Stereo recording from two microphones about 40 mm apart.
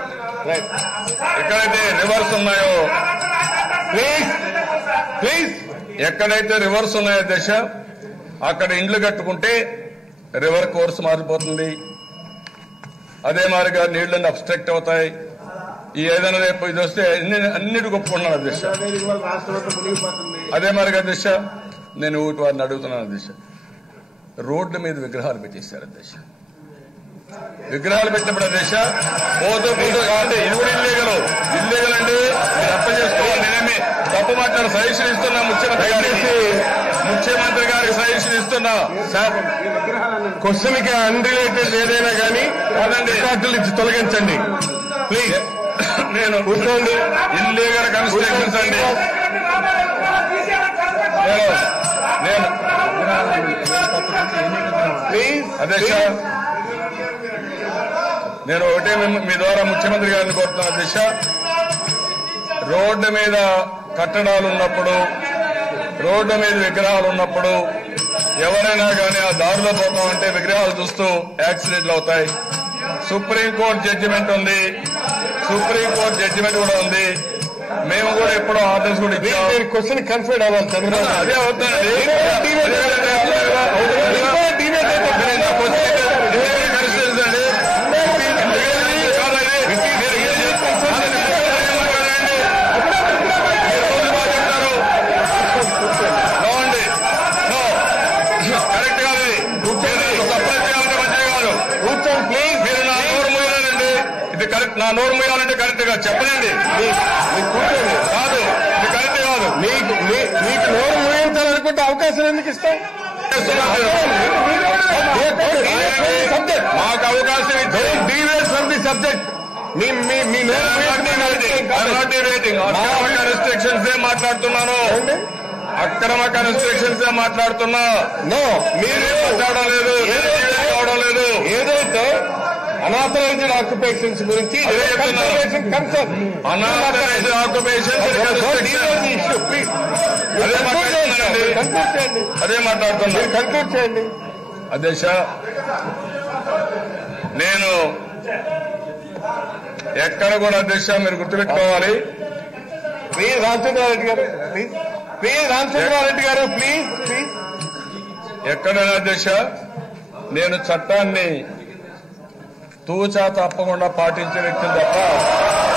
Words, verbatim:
ఎక్కడైతే రివర్స్ ఉన్నాయో please please ఎక్కడైతే రివర్స్ ఉన్నాయో దశ అక్కడ ఇండ్లు కట్టుకుంటే రివర్ కోర్స్ మారిపోతుంది. అదే మాదిరిగా నీళ్లను అబ్స్ట్రక్ట్ అవుతాయి. ఈ ఏదైనా రేపు ఇది వస్తే అన్ని అన్నిటి ఒప్పుకున్నాను అధ్యక్ష. అదే మాదిరిగా అధ్యక్ష నేను ఊటి వారిని అడుగుతున్నాను అధ్యక్ష. రోడ్ల మీద విగ్రహాలు పెట్టేశారు అధ్యక్ష. విగ్రహాలు పెట్టినప్పుడు అధ్యక్ష పోతూ పోతూ కాదు ఇది కూడా ఇల్లీగల్ ఇల్లీగల్ అండి. మీరు అర్థం చేసుకోవాలి. నేనేమి తప్పు మాట్లాడు సజెషన్ ఇస్తున్నా ముఖ్యమంత్రి గారికి ముఖ్యమంత్రి గారికి సజెషన్ ఇస్తున్నా సార్. క్వశ్చన్ కి అన్రిలేటెడ్ ఏదైనా కానీ అదండి రికార్డులు ఇచ్చి తొలగించండి ప్లీజ్. నేను కూర్చోండి. ఇల్లీగల్ కన్స్ట్రక్షన్స్ అండి. నేను ప్లీజ్ అధ్యక్ష నేను ఒకటే మీ ద్వారా ముఖ్యమంత్రి గారిని కోరుతున్నా అధ్యక్ష. రోడ్డు మీద కట్టడాలు ఉన్నప్పుడు రోడ్డు మీద విగ్రహాలు ఉన్నప్పుడు ఎవరైనా కానీ ఆ దారిలో పోతామంటే విగ్రహాలు చూస్తూ యాక్సిడెంట్లు అవుతాయి. సుప్రీంకోర్టు జడ్జిమెంట్ ఉంది. సుప్రీంకోర్టు జడ్జిమెంట్ కూడా ఉంది. మేము కూడా ఎప్పుడో ఆర్డర్స్ కూడా ఇచ్చాం. క్వశ్చన్ కన్ఫర్డ్ అవ్వాలి చంద్రబాబు. అదే అవుతానండి. నా నోరు మూయాలంటే కరెక్ట్ గా చెప్పనండి. కూర్చోండి. కాదు ఇది కరెక్ట్ కాదు. మీకు మీకు నోరు మూయించాలనుకుంటే అవకాశం ఎందుకు ఇస్తాం? మాకు అవకాశం ఇస్తే deviate from the subject. Me constructions ఏ మాట్లాడుతున్నాను. అక్రమ కన్స్ట్రక్షన్స్ ఏ మాట్లాడుతున్నా. నో మీరే మాట్లాడడం లేదు. కావడం లేదు. ఏదైతే అనాథరైజ్డ్ ఆక్యుపేషన్స్ గురించి అనాథరైజ్డ్ ఆక్యుపేషన్స్ అదే మాట్లాడుతున్నా. కన్క్లూడ్ చేయండి అధ్యక్ష. నేను ఎక్కడ కూడా అధ్యక్ష మీరు గుర్తుపెట్టుకోవాలి. ప్లీజ్ రామచంద్రారెడ్డి గారు ప్లీజ్ ప్లీజ్ రామచంద్రారెడ్డి గారు ప్లీజ్ ప్లీజ్ ఎక్కడైనా అధ్యక్ష నేను చట్టాన్ని తూచా తప్పకుండా పాటించే వ్యక్తులు తప్ప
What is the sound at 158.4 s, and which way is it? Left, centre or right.
A man's voice, centre.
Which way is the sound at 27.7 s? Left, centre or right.
Centre.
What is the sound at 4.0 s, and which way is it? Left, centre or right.
Speech, centre.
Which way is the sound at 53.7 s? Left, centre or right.
Centre.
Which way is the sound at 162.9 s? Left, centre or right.
Centre.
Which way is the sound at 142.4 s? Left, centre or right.
Centre.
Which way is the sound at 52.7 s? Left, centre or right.
Centre.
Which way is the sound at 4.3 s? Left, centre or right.
Centre.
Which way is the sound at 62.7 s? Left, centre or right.
Centre.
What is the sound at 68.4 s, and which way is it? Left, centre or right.
A man's voice, centre.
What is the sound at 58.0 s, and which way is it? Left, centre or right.
A man's voice, centre.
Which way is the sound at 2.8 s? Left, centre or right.
Centre.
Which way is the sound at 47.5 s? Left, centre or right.
Centre.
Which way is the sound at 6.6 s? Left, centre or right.
Centre.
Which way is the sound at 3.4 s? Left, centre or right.
Centre.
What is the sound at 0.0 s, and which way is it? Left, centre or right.
Speech, centre.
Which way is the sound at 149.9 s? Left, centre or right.
Centre.